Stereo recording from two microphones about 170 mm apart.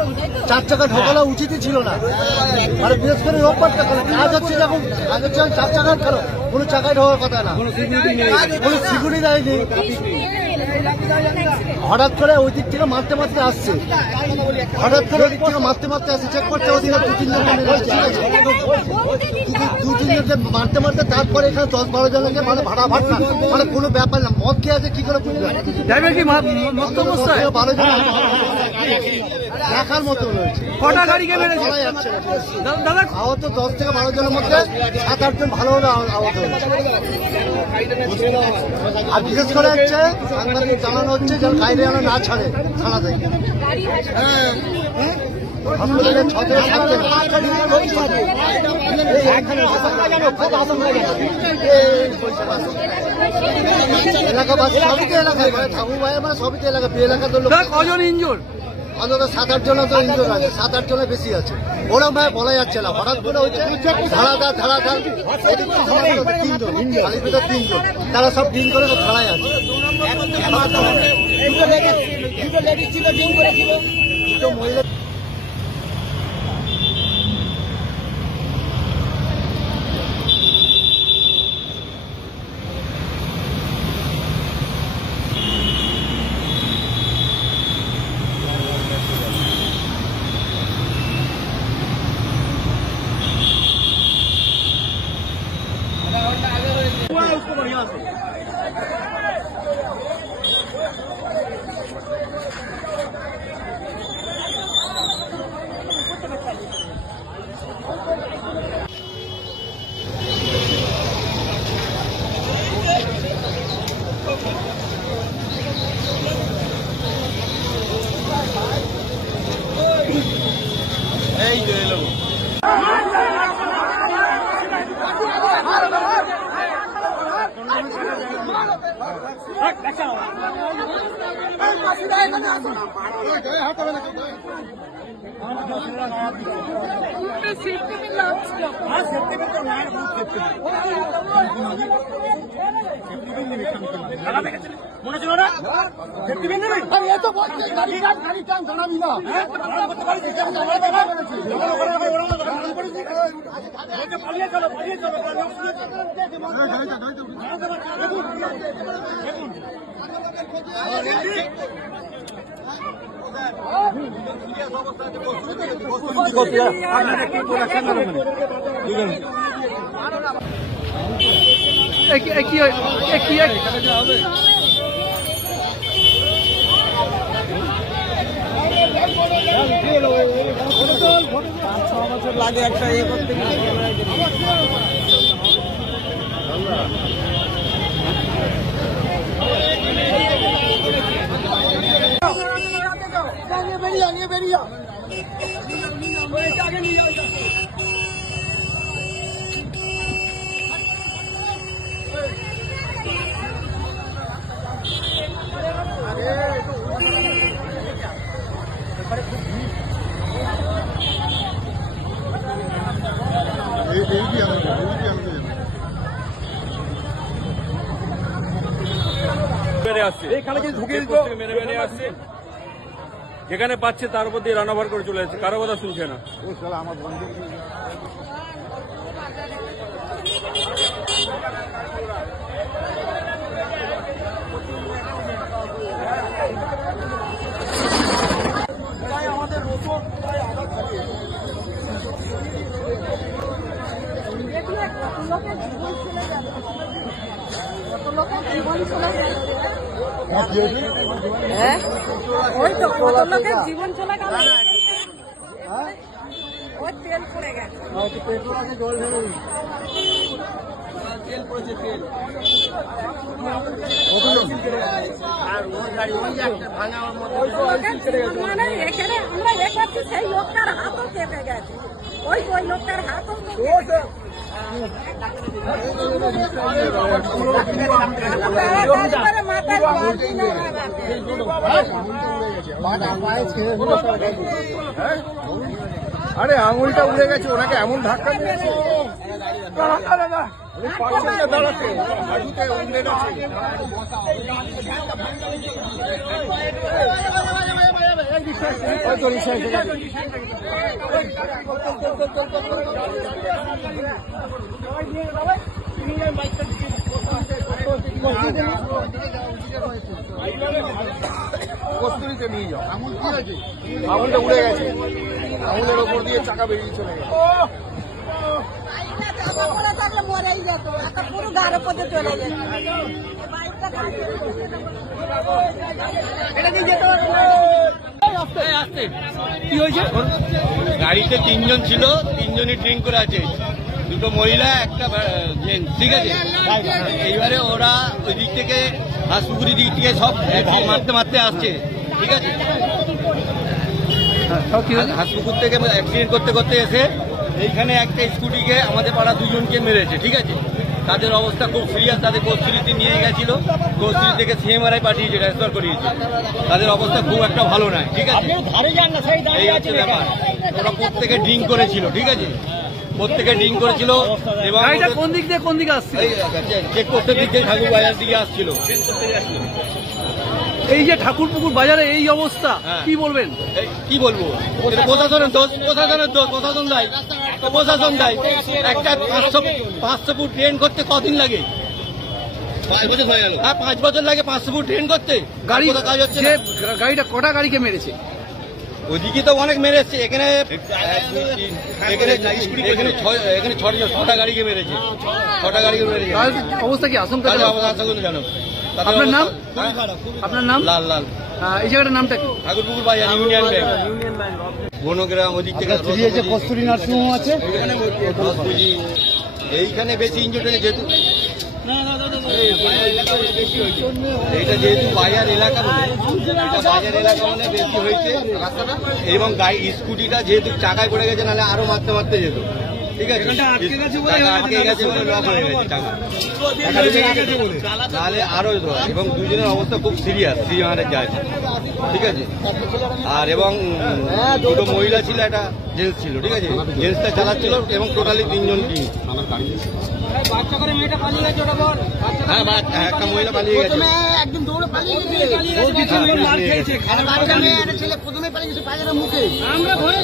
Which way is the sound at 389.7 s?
10° right (ahead or behind).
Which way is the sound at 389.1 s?
Centre (ahead or behind).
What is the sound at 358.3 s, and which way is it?
Speech, 40° right (ahead or behind).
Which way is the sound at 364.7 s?
10° right (ahead or behind).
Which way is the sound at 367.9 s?
30° right (ahead or behind).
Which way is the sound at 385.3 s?
10° right (ahead or behind).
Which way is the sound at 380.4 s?
10° right (ahead or behind).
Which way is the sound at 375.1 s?
25° right (ahead or behind).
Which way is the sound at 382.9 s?
90° right.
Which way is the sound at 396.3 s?
15° right (ahead or behind).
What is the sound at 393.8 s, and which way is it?
A man's voice, 10° right (ahead or behind).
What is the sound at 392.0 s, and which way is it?
Speech, 80° right.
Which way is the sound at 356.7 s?
Centre (ahead or behind).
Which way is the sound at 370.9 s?
10° right (ahead or behind).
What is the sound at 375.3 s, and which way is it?
Speech, 10° right (ahead or behind).